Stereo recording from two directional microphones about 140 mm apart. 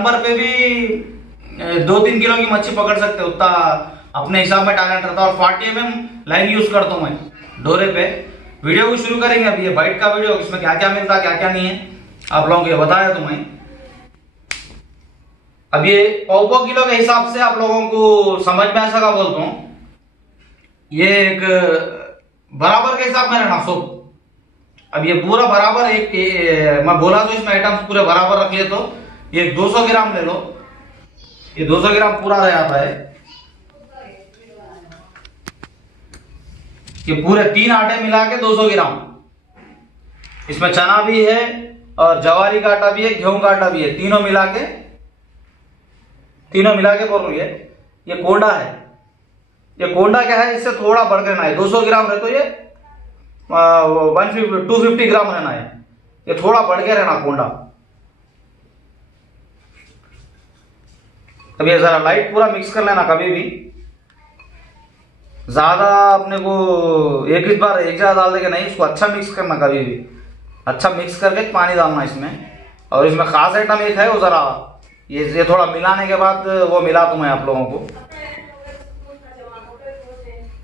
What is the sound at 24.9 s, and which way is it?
A man's voice, 10° right (ahead or behind).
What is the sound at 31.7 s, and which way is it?
A man's voice, 15° right (ahead or behind).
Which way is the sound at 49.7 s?
10° right (ahead or behind).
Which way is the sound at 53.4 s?
15° right (ahead or behind).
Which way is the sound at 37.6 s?
10° right (ahead or behind).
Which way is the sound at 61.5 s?
5° right (ahead or behind).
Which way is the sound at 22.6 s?
10° right (ahead or behind).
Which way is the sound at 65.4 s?
5° right (ahead or behind).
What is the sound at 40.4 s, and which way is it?
A man's voice, centre (ahead or behind).